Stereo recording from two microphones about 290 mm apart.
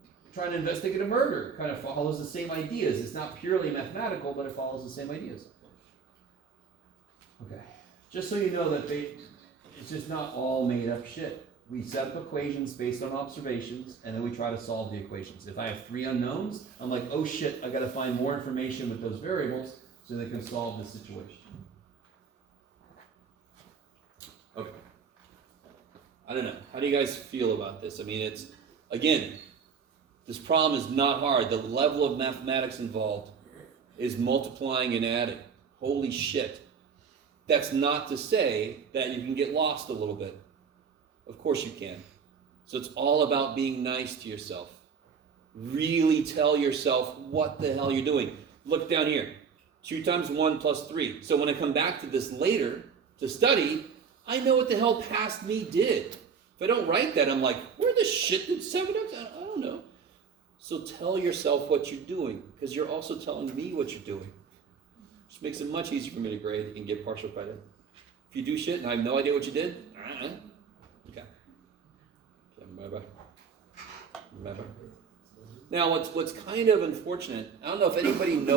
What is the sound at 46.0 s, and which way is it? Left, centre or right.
A man's voice, right.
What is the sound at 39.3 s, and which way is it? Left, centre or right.
A man's voice, right.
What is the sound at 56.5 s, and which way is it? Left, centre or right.
A man's voice, right.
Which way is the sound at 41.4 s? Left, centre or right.
Right.